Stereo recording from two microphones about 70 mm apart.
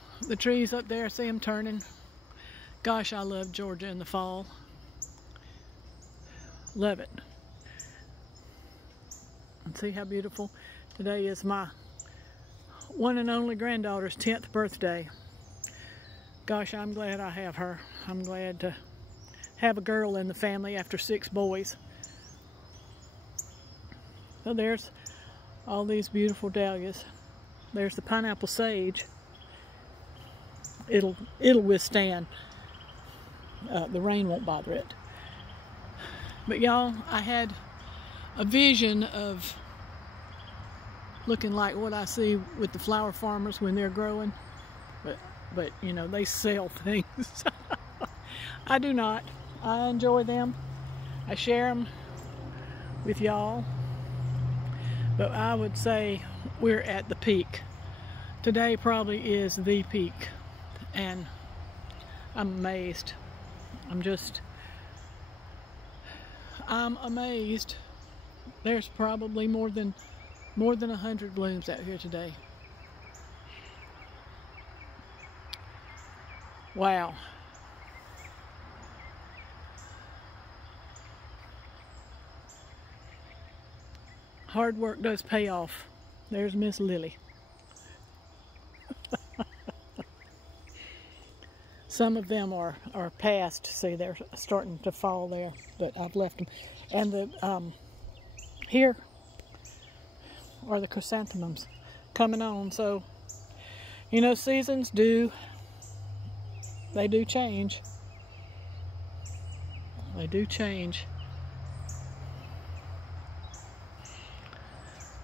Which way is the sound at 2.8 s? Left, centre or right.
Centre.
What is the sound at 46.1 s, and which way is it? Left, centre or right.
Speech, left.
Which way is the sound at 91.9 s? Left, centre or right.
Right.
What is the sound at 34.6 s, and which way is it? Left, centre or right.
Speech, right.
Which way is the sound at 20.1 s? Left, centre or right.
Right.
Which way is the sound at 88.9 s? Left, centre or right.
Right.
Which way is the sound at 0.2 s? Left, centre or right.
Left.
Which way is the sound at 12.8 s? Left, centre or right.
Right.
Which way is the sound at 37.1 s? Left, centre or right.
Left.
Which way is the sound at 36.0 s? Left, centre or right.
Centre.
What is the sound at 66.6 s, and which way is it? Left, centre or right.
A woman's voice, left.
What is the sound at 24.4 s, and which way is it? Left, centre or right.
Speech, right.